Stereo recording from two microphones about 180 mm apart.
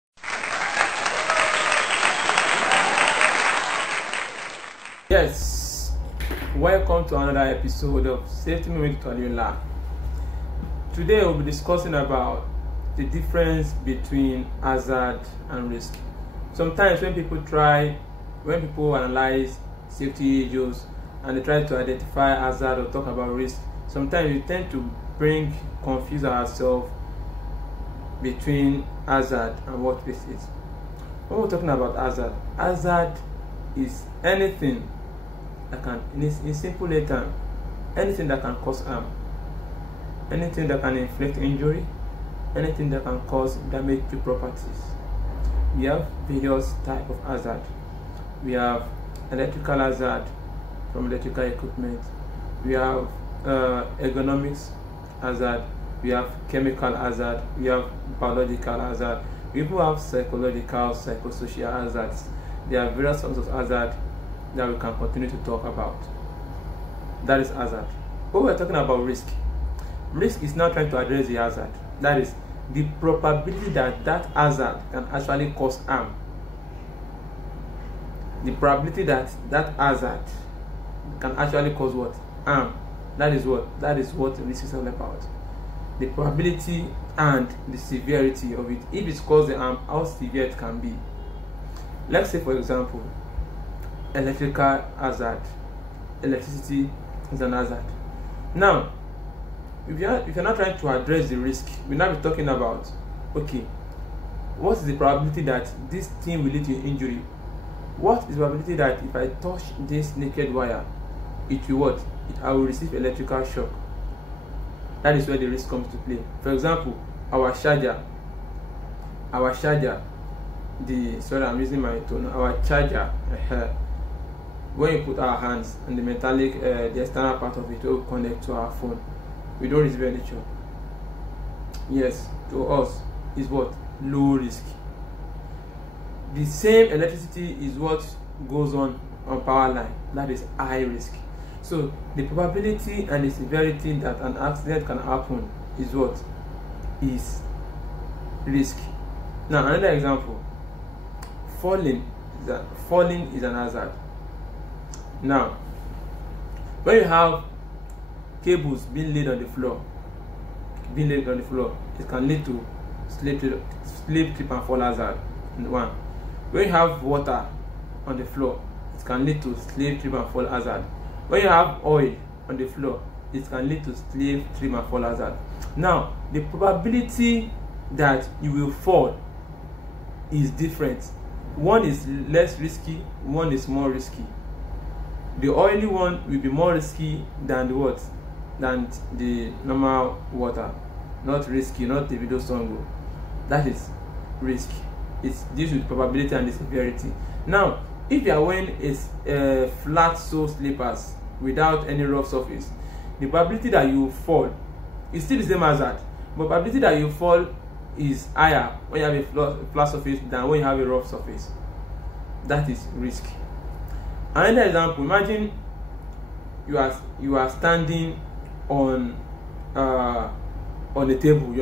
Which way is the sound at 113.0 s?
20° right (ahead or behind).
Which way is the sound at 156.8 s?
20° right (ahead or behind).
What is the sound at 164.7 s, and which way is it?
Speech, 15° right (ahead or behind).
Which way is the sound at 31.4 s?
20° right (ahead or behind).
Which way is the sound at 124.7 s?
20° right (ahead or behind).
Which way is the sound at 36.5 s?
15° right (ahead or behind).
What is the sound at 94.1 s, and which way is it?
A man's voice, 15° right (ahead or behind).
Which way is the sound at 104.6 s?
15° right (ahead or behind).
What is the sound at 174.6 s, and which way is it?
Speech, 10° right (ahead or behind).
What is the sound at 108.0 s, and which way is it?
A man's voice, 15° right (ahead or behind).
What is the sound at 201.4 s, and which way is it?
A man's voice, 15° right (ahead or behind).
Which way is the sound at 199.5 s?
15° right (ahead or behind).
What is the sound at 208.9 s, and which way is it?
A man's voice, 10° right (ahead or behind).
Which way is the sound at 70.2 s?
15° right (ahead or behind).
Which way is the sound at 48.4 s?
15° right (ahead or behind).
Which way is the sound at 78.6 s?
15° right (ahead or behind).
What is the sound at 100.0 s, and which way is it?
A man's voice, 15° right (ahead or behind).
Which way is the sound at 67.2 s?
15° right (ahead or behind).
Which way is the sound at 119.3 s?
15° right (ahead or behind).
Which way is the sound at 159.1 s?
15° right (ahead or behind).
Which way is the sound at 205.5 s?
15° right (ahead or behind).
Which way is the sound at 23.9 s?
15° right (ahead or behind).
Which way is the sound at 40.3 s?
15° right (ahead or behind).